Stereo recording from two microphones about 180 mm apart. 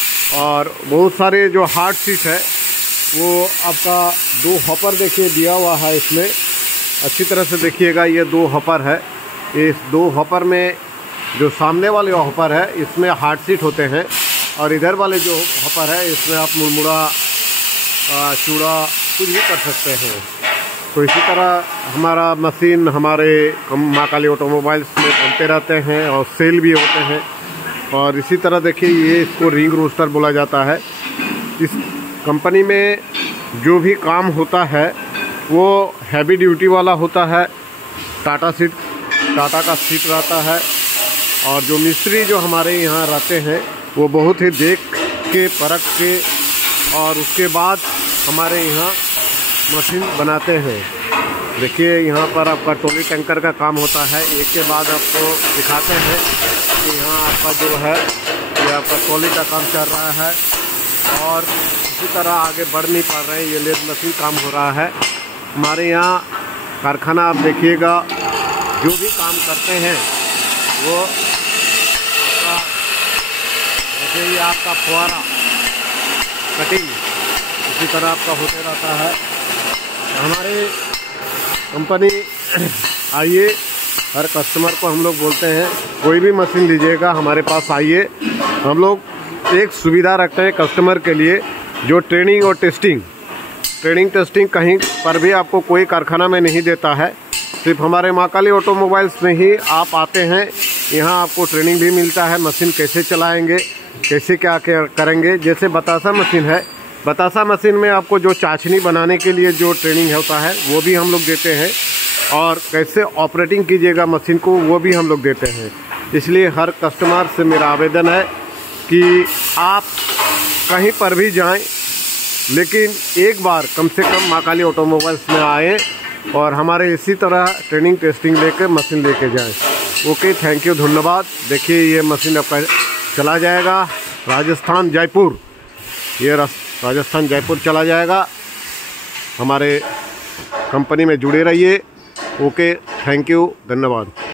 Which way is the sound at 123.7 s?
10° right (ahead or behind).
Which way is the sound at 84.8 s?
20° right (ahead or behind).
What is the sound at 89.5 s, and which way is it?
Speech, 15° right (ahead or behind).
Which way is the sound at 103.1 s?
20° right (ahead or behind).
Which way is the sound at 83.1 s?
20° right (ahead or behind).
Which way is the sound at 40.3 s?
Centre (ahead or behind).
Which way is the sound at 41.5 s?
5° right (ahead or behind).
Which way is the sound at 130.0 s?
10° right (ahead or behind).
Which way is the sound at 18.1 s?
10° right (ahead or behind).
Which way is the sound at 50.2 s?
15° right (ahead or behind).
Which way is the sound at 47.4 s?
10° right (ahead or behind).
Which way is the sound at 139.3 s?
Centre (ahead or behind).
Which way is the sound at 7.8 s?
5° right (ahead or behind).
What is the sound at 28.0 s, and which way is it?
Speech, 20° right (ahead or behind).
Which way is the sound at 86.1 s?
15° right (ahead or behind).